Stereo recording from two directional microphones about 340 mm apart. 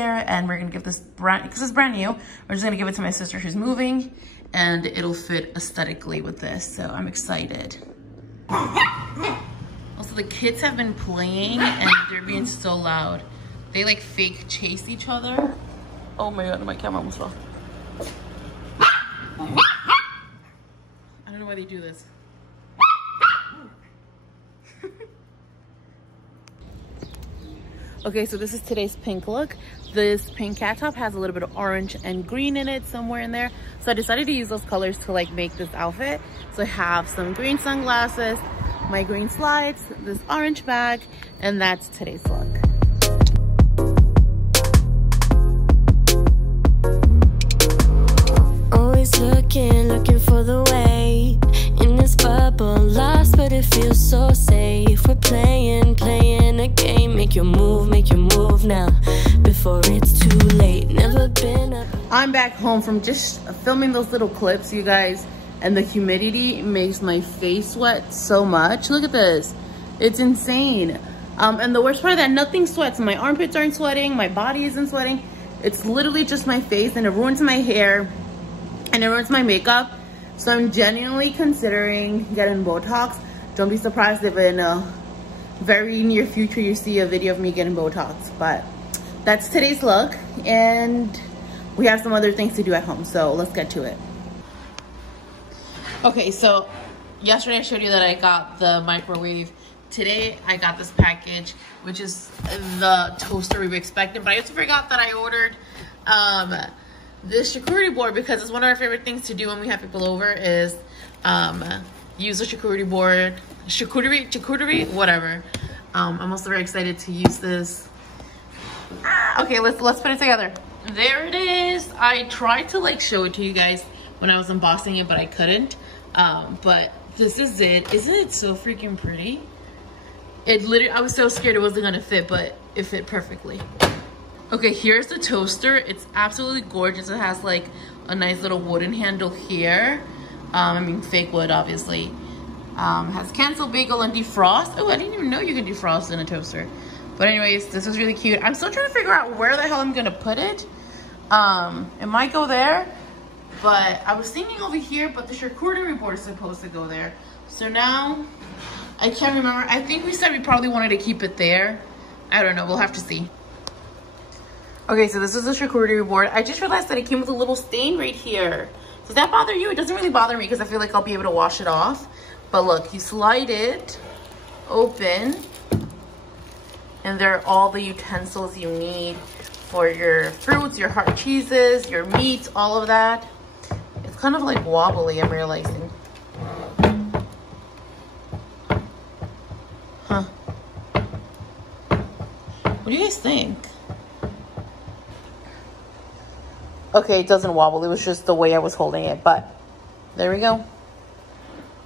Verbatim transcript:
and we're gonna give this brand, because it's brand new, we're just gonna give it to my sister who's moving, and it'll fit aesthetically with this, so I'm excited. Also, the kids have been playing and they're being so loud. They like fake chase each other. Oh my god, my camera almost fell. I don't know why they do this. Okay, so this is today's pink look. This pink cat top has a little bit of orange and green in it, somewhere in there. So I decided to use those colors to like make this outfit. So I have some green sunglasses, my green slides, this orange bag, and that's today's look. Always looking, looking for the wave. In this bubble, lost, but it feels so safe. We're playing, playing a game. Make your move, make your move now, before it's too late. Never been up. I'm back home from just filming those little clips, you guys, and the humidity makes my face sweat so much. Look at this. It's insane. Um, and the worst part of that, nothing sweats. My armpits aren't sweating. My body isn't sweating. It's literally just my face, and it ruins my hair, and it ruins my makeup. So I'm genuinely considering getting Botox. Don't be surprised if in a very near future you see a video of me getting Botox. But that's today's look, and we have some other things to do at home, so let's get to it. Okay, so yesterday I showed you that I got the microwave. Today I got this package, which is the toaster we expected, but I also forgot that I ordered um, this charcuterie board, because it's one of our favorite things to do when we have people over is um, use a charcuterie board, charcuterie, charcuterie, whatever. Um, I'm also very excited to use this. Okay, let's let's put it together. There it is. I tried to like show it to you guys when I was unboxing it, but I couldn't. Um, but this is it. Isn't it so freaking pretty? It literally, I was so scared it wasn't gonna fit, but it fit perfectly. Okay, here's the toaster. It's absolutely gorgeous. It has like a nice little wooden handle here. Um, I mean, fake wood, obviously. Um, has cancel, bagel, and defrost. Oh, I didn't even know you could defrost in a toaster. But anyways, this is really cute. I'm still trying to figure out where the hell I'm gonna put it. Um, it might go there, but I was thinking over here, but the charcuterie board is supposed to go there. So now, I can't remember. I think we said we probably wanted to keep it there. I don't know, we'll have to see. Okay, so this is the charcuterie board. I just realized that it came with a little stain right here. Does that bother you? It doesn't really bother me because I feel like I'll be able to wash it off. But look, you slide it open, and there are all the utensils you need for your fruits, your hard cheeses, your meats, all of that. It's kind of like wobbly, I'm realizing. Huh. What do you guys think? Okay, it doesn't wobble. It was just the way I was holding it, but there we go.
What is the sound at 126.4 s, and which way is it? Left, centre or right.
A man's voice, left.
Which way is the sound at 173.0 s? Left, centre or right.
Centre.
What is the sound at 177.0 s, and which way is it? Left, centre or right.
A woman's voice, centre.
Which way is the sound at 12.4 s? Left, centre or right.
Centre.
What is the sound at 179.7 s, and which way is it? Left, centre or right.
Speech, centre.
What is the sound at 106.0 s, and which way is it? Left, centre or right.
A woman's voice, centre.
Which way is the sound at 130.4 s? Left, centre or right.
Centre.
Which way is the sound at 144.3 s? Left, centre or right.
Centre.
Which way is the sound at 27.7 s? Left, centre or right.
Centre.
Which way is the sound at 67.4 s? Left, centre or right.
Centre.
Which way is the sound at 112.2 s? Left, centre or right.
Centre.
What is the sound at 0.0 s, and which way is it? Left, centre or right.
A woman's voice, centre.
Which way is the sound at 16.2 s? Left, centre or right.
Centre.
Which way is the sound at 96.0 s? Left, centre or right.
Centre.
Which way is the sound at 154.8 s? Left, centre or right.
Centre.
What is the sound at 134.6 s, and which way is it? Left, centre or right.
A woman's voice, centre.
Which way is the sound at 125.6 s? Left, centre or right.
Left.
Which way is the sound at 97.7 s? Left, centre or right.
Centre.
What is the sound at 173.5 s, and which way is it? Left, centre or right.
A woman's voice, centre.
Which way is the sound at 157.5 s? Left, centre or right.
Centre.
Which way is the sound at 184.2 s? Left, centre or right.
Centre.